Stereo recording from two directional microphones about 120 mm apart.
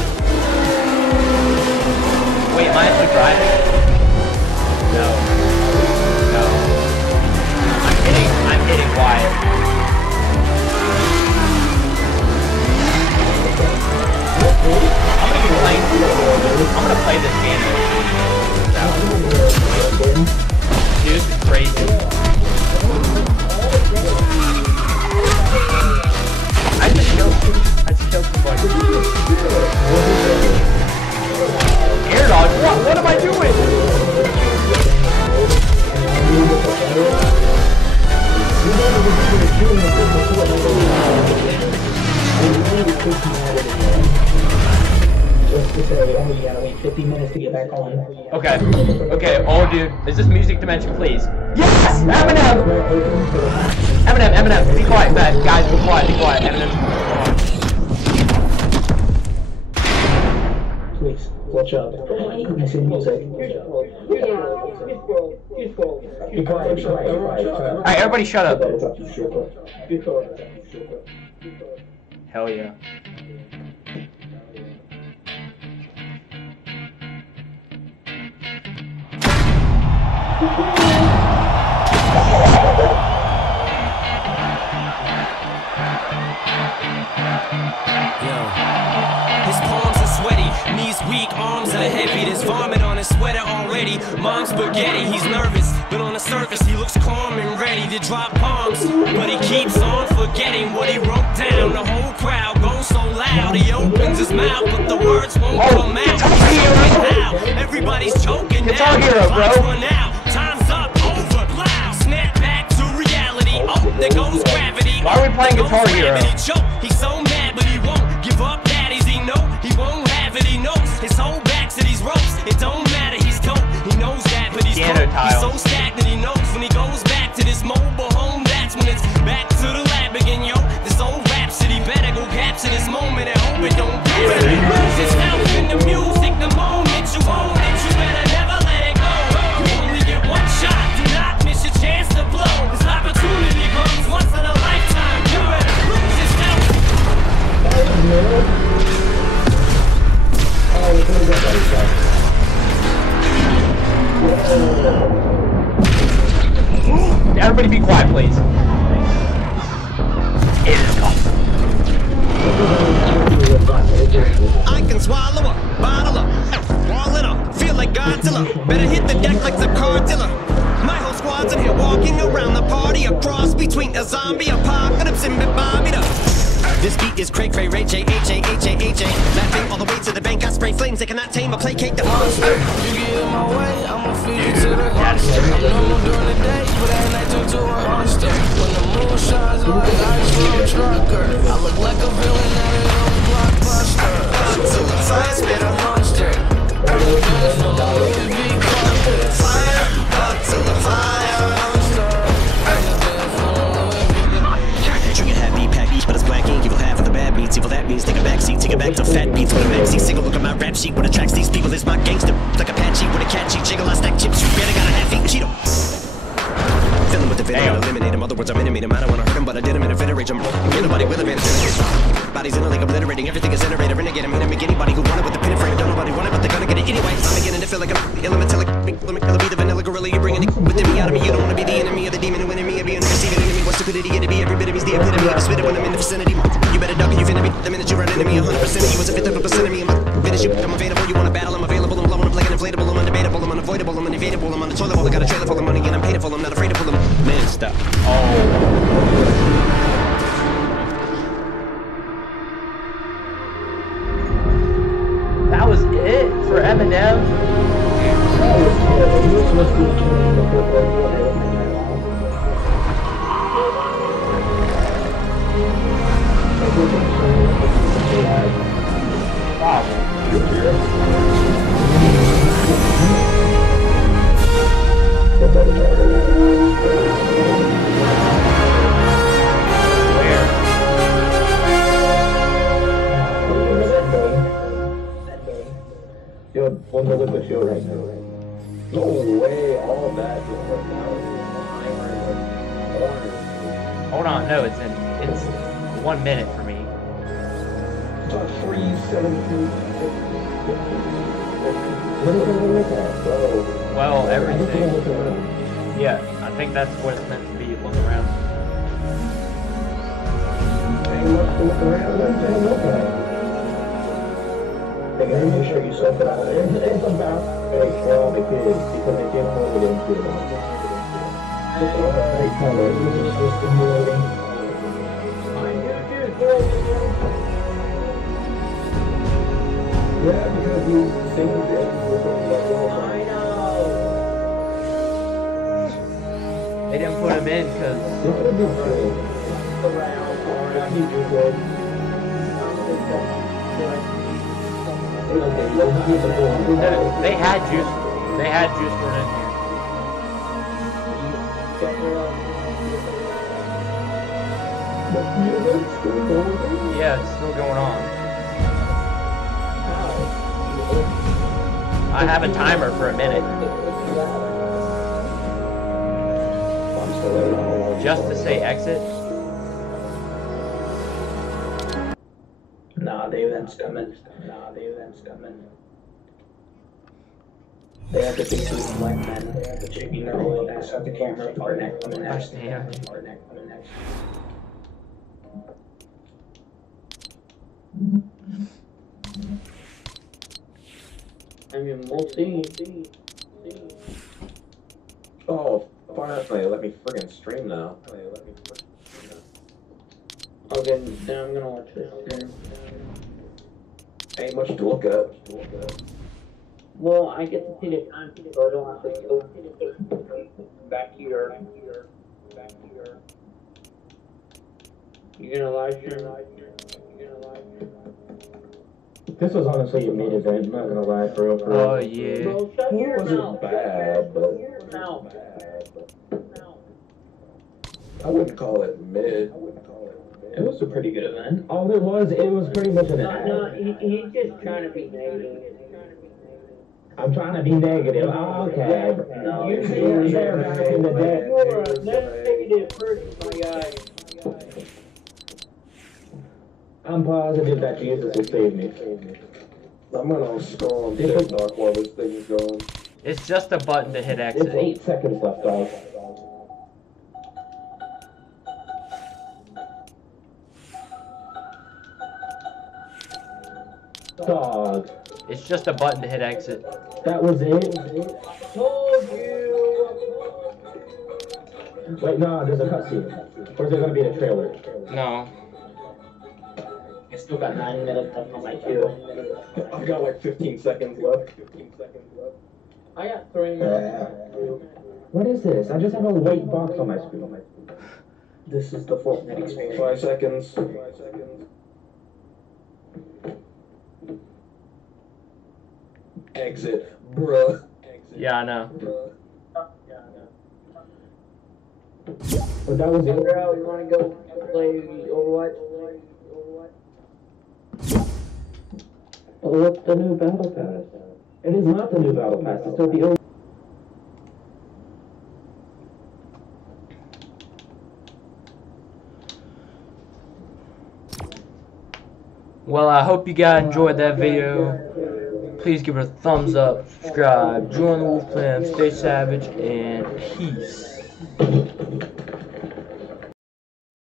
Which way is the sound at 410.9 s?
40° left (ahead or behind).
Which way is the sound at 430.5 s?
40° left (ahead or behind).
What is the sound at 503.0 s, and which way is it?
A man's voice, 35° left (ahead or behind).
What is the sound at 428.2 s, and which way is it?
A man's voice, 30° left (ahead or behind).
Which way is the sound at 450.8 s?
Centre (ahead or behind).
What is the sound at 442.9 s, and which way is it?
Speech, centre (ahead or behind).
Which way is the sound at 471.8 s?
40° left (ahead or behind).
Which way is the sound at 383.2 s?
40° left (ahead or behind).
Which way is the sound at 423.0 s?
35° left (ahead or behind).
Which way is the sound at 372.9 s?
40° left (ahead or behind).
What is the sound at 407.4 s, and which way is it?
Speech, 40° left (ahead or behind).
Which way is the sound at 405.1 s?
30° right (ahead or behind).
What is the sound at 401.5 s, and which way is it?
Speech, 40° left (ahead or behind).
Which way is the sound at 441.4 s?
35° left (ahead or behind).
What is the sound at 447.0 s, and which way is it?
A man's voice, 40° left (ahead or behind).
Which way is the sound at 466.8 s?
30° left (ahead or behind).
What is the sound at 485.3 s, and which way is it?
A man's voice, 40° left (ahead or behind).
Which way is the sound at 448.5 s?
40° left (ahead or behind).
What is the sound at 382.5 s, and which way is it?
Speech, centre (ahead or behind).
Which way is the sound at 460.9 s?
Centre (ahead or behind).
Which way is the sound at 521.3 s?
Centre (ahead or behind).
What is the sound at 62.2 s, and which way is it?
Speech, 40° left (ahead or behind).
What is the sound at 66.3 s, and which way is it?
Speech, 40° left (ahead or behind).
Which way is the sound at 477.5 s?
40° left (ahead or behind).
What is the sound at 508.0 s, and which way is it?
Power windows, centre (ahead or behind).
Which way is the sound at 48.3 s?
5° right (ahead or behind).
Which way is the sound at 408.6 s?
10° left (ahead or behind).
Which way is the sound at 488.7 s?
40° left (ahead or behind).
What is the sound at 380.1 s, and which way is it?
A man's voice, 35° left (ahead or behind).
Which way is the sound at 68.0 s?
Centre (ahead or behind).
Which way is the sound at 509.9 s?
5° right (ahead or behind).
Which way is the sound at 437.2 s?
40° left (ahead or behind).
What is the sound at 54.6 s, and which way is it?
Vehicle, centre (ahead or behind).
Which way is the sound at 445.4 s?
Centre (ahead or behind).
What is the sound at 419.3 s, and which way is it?
A man's voice, 40° left (ahead or behind).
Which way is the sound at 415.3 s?
35° left (ahead or behind).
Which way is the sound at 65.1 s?
40° left (ahead or behind).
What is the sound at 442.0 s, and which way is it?
Speech, 30° left (ahead or behind).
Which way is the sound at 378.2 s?
Centre (ahead or behind).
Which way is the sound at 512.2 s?
40° left (ahead or behind).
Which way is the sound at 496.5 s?
40° left (ahead or behind).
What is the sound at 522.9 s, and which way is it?
Speech, centre (ahead or behind).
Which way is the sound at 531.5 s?
40° left (ahead or behind).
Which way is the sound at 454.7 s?
35° left (ahead or behind).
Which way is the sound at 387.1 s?
Centre (ahead or behind).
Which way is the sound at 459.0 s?
Centre (ahead or behind).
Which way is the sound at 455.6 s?
Centre (ahead or behind).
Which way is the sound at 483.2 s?
40° left (ahead or behind).